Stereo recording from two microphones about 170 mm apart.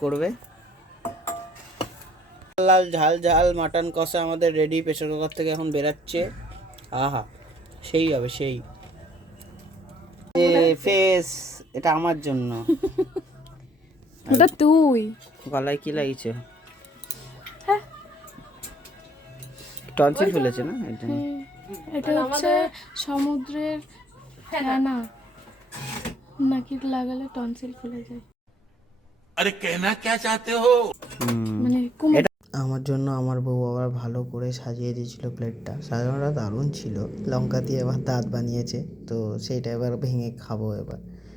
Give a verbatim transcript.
করবে। লাল ঝাল ঝাল মাটন কষা আমাদের রেডি, প্রেসার কুকার থেকে এখন বেরাচ্ছে। আহা সেই হবে সেই। এ ফেস এটা আমার জন্য। এটা তুই গলায় কি লাগিয়েছে? হ্যাঁ টনসিল ফুলেছে না? এটা এটা হচ্ছে সমুদ্রের ফেনা, নাকি লাগালে টনসিল ফুলে যায়। আরে কেনা क्या चाहते हो? মানে আমার জন্য আমার বউ আবার ভালো করে সাজিয়ে দিয়েছিল প্লেটটা। সাজানোটা দারুণ ছিল, লঙ্কা দিয়ে আবার দাঁত বানিয়েছে, তো সেইটা এবার ভেঙে খাবো এবার।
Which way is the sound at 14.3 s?
35° left (ahead or behind).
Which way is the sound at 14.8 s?
15° left (ahead or behind).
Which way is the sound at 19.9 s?
10° left (ahead or behind).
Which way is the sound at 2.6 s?
40° right (ahead or behind).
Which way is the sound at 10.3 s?
20° right (ahead or behind).